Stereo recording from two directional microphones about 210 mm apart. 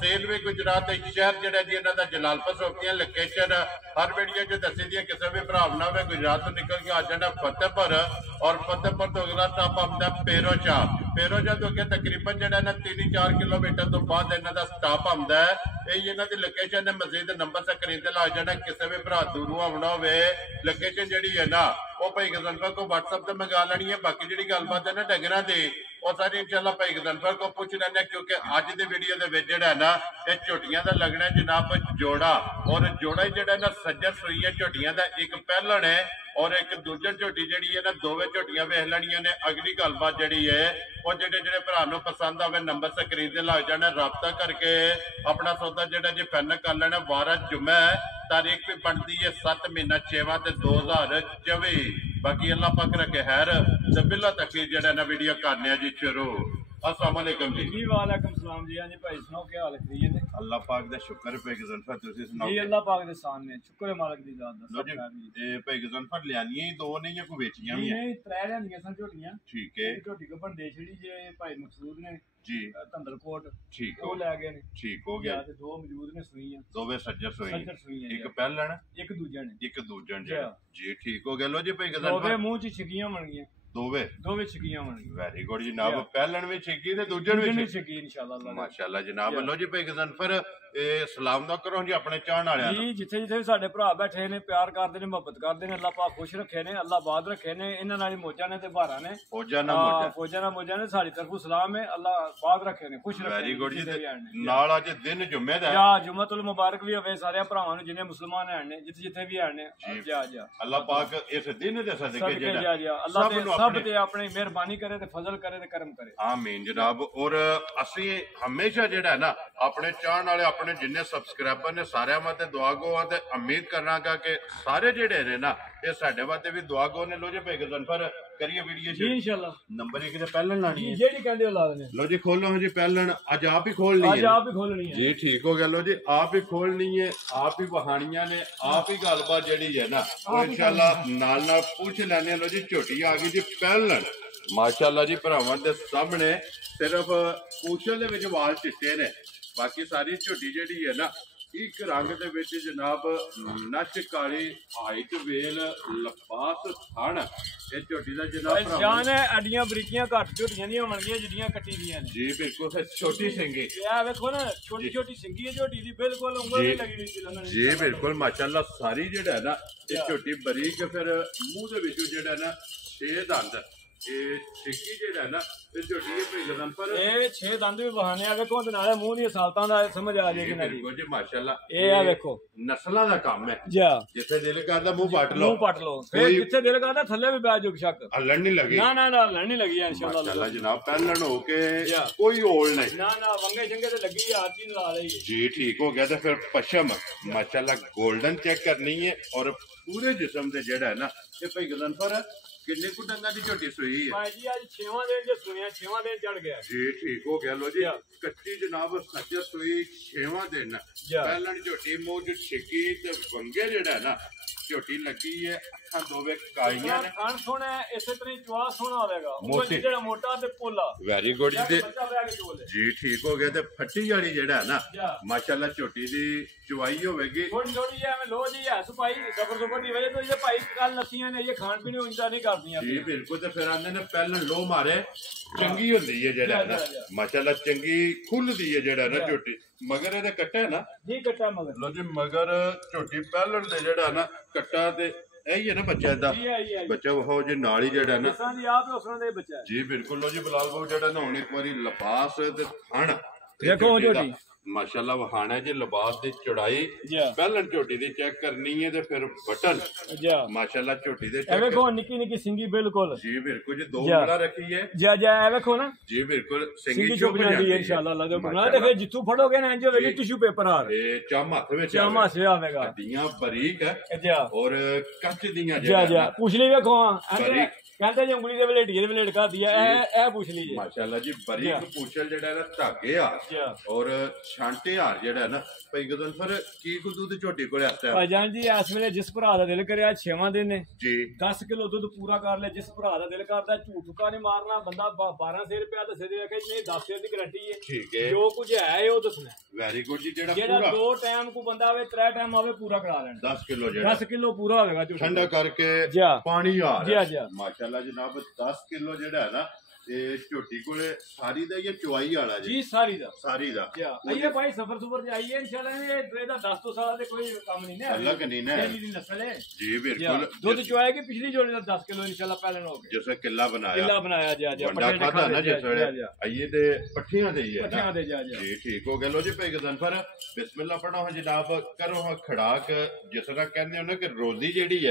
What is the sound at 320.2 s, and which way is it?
Speech, 50° left (ahead or behind).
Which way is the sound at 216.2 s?
50° right (ahead or behind).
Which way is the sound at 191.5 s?
15° left (ahead or behind).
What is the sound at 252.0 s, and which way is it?
A man's voice, 25° left (ahead or behind).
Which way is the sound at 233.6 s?
30° left (ahead or behind).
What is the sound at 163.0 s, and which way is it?
A man's voice, centre (ahead or behind).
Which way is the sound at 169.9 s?
Centre (ahead or behind).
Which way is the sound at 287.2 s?
55° left (ahead or behind).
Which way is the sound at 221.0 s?
35° right (ahead or behind).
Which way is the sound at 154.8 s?
15° left (ahead or behind).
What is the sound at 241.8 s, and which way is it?
A man's voice, centre (ahead or behind).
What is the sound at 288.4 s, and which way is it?
A man's voice, 45° right (ahead or behind).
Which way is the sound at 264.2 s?
30° left (ahead or behind).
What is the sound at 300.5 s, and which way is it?
A man's voice, 35° right (ahead or behind).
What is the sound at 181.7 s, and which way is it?
A man's voice, 20° left (ahead or behind).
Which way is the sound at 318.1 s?
45° left (ahead or behind).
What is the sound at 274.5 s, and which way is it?
Speech, 55° right (ahead or behind).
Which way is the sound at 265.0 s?
15° right (ahead or behind).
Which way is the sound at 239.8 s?
40° left (ahead or behind).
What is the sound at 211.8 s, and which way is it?
Speech, 30° right (ahead or behind).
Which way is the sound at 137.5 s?
15° left (ahead or behind).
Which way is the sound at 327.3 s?
30° right (ahead or behind).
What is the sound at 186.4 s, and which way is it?
A man's voice, 15° left (ahead or behind).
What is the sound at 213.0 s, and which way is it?
Speech, 50° right (ahead or behind).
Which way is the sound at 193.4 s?
30° left (ahead or behind).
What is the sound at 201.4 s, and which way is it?
Speech, 15° right (ahead or behind).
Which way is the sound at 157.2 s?
Centre (ahead or behind).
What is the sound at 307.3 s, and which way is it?
Speech, 15° left (ahead or behind).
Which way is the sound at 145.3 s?
15° left (ahead or behind).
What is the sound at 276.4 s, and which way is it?
A man's voice, 30° right (ahead or behind).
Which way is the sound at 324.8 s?
15° left (ahead or behind).